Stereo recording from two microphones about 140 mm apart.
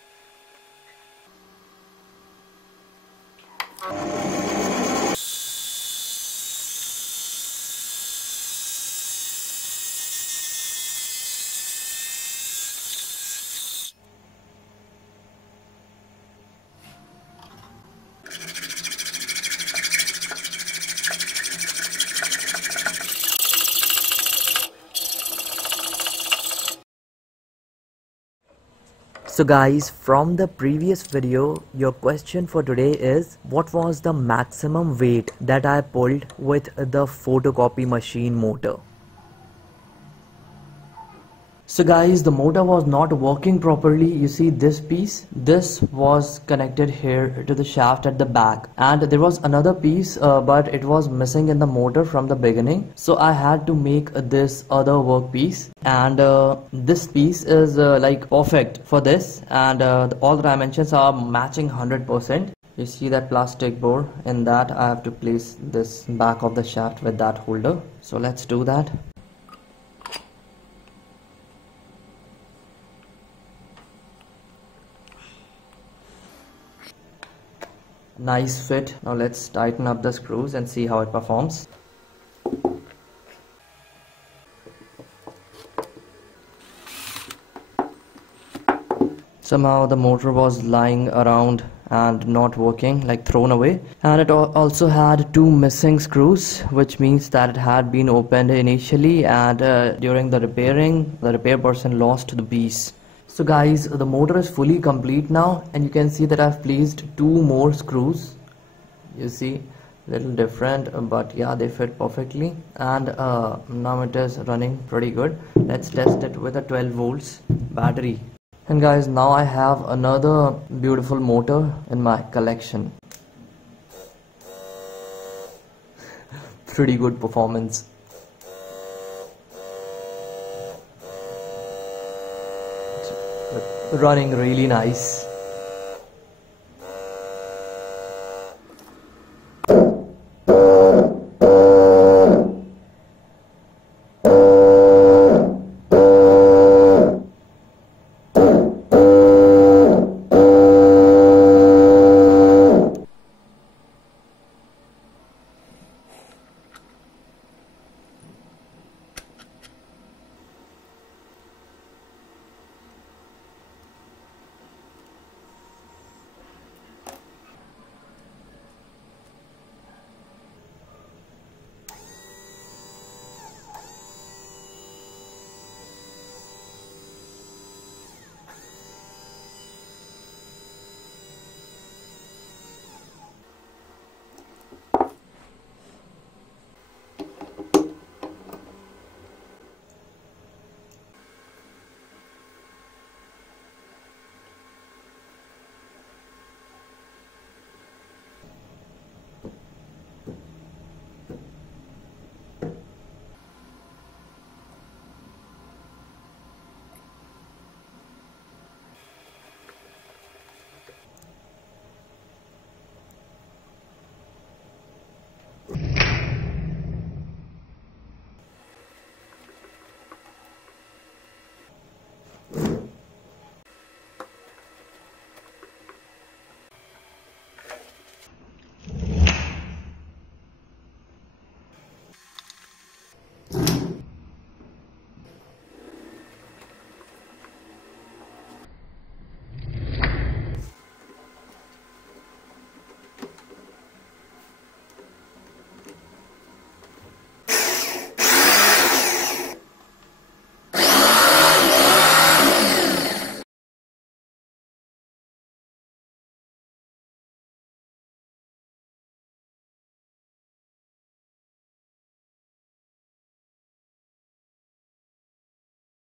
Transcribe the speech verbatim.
So guys, from the previous video, your question for today is, what was the maximum weight that I pulled with the photocopy machine motor? So guys, the motor was not working properly. You see this piece, this was connected here to the shaft at the back, and there was another piece uh, but it was missing in the motor from the beginning. So I had to make uh, this other workpiece, and uh, this piece is uh, like perfect for this, and uh, all the dimensions are matching one hundred percent. You see that plastic board, in that I have to place this back of the shaft with that holder. So let's do that. Nice fit. Now let's tighten up the screws and see how it performs. Somehow the motor was lying around and not working, like thrown away, and it also had two missing screws, which means that it had been opened initially, and uh, during the repairing the repair person lost the piece. So guys, the motor is fully complete now, and you can see that I've placed two more screws. You see, a little different, but yeah, they fit perfectly, and uh, now it is running pretty good. Let's test it with a twelve volts battery. And guys, now I have another beautiful motor in my collection. Pretty good performance. It's running really nice.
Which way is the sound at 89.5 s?
65° left (ahead or behind).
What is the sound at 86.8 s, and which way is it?
Drill, centre (ahead or behind).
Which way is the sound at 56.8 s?
30° left (ahead or behind).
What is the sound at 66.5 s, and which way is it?
Speech, 30° left (ahead or behind).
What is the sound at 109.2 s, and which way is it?
Speech, 20° left (ahead or behind).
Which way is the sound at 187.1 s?
5° left (ahead or behind).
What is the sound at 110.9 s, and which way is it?
Speech, 20° left (ahead or behind).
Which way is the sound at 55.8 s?
50° left (ahead or behind).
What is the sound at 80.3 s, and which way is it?
Speech, centre (ahead or behind).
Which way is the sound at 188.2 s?
Centre (ahead or behind).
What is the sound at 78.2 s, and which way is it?
Speech, 25° left (ahead or behind).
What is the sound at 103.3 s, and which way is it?
Speech, 15° left (ahead or behind).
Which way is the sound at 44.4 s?
25° left (ahead or behind).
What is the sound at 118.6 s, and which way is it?
Speech, 25° left (ahead or behind).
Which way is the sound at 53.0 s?
40° left (ahead or behind).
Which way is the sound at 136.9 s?
15° left (ahead or behind).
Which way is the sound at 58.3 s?
45° left (ahead or behind).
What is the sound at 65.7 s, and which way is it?
Speech, 30° left (ahead or behind).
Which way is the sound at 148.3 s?
30° left (ahead or behind).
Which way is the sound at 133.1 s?
20° left (ahead or behind).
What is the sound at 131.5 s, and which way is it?
Mains hum, 15° left (ahead or behind).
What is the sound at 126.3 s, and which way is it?
Speech, 20° left (ahead or behind).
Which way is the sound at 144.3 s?
25° left (ahead or behind).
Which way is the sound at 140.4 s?
25° left (ahead or behind).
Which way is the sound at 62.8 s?
30° left (ahead or behind).